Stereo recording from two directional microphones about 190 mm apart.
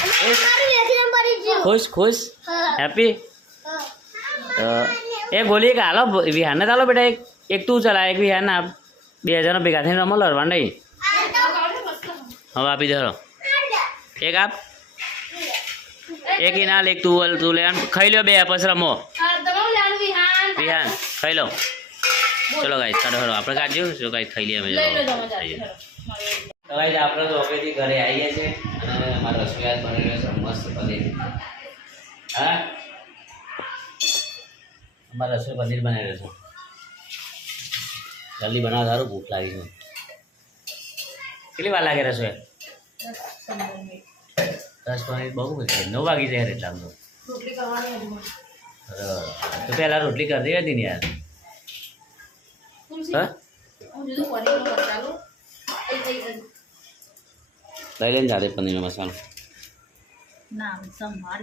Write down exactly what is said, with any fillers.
खुश खुश हैप्पी एक गोली एक हालो विहान ने चालो बेटा एक एक तू चला एक विहान आप बे हजार भेगा थी रमो लड़वा नहीं हम आप इधर एक आप एक ही नाल एक तू तू ले खाई लो बे पस रमो विहान खाई लो चलो गाइस चलो हरो આપણે કાઢજો જો ગાઈસ ખાઈ લે અમે તો ગાઈસ આપણે તો ઓફેથી ઘરે આવી ગયા છે અને મારો રસોઈયાદ બની રહ્યો છે મસ્ત પનીર હા અમારો રસોઈ પનીર બનાવી રહ્યો છે જલ્દી બનાવ સારું ભૂખ લાગી છે કેટલી વાર લાગે રસોઈ દસ મિનિટ બહુ છે નવ વાગી જાય એટલે આમ તો રોટલી કરવાની હતી તો પહેલા રોટલી કરી દેવી હતી ને યાર हाँ ले लें ज़्यादा पनीर में मसाला ना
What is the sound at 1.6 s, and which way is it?
A child's voice, 25° right (ahead or behind).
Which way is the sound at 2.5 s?
Centre (ahead or behind).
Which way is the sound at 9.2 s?
10° left (ahead or behind).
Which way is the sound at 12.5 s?
5° left (ahead or behind).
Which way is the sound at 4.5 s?
15° right (ahead or behind).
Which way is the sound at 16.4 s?
15° right (ahead or behind).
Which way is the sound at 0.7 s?
30° right (ahead or behind).